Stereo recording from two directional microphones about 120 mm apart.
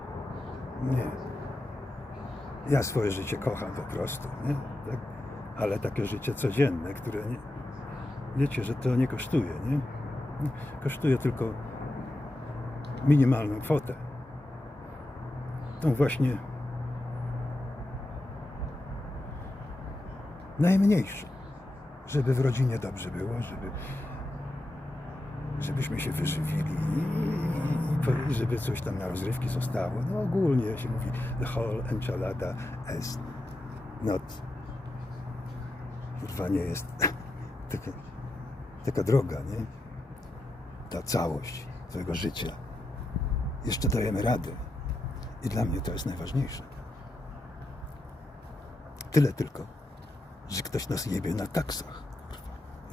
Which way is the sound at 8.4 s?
10° left (ahead or behind).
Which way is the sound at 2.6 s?
25° left (ahead or behind).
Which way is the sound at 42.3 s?
40° left (ahead or behind).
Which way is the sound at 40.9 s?
30° left (ahead or behind).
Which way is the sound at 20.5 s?
20° left (ahead or behind).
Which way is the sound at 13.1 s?
20° left (ahead or behind).